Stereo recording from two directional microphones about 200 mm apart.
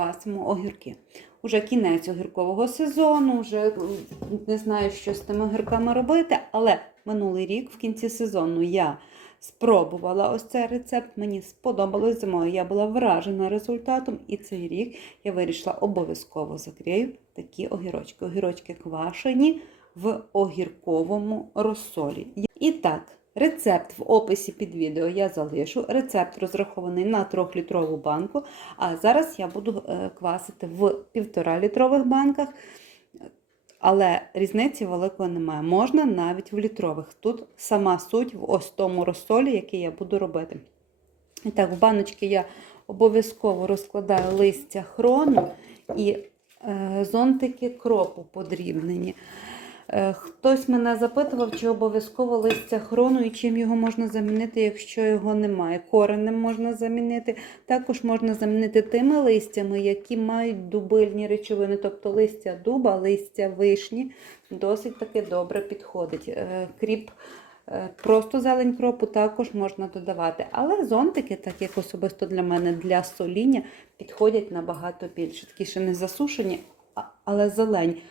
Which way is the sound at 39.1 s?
40° right (ahead or behind).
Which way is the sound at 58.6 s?
40° right (ahead or behind).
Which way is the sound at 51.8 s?
25° right (ahead or behind).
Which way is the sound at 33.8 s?
40° right (ahead or behind).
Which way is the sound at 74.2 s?
25° right (ahead or behind).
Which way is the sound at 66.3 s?
40° right (ahead or behind).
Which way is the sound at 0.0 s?
35° right (ahead or behind).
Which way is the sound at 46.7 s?
40° right (ahead or behind).